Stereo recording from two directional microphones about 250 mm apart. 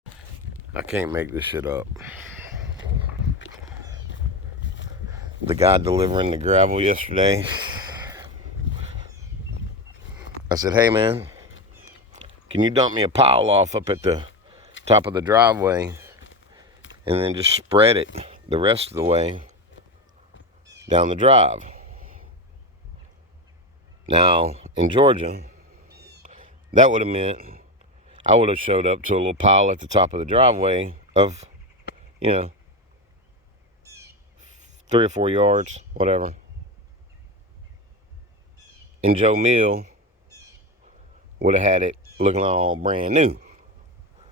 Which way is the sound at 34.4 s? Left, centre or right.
Right.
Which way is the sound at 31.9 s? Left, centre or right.
Left.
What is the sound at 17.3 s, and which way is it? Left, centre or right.
Speech, right.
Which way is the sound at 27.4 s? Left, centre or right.
Right.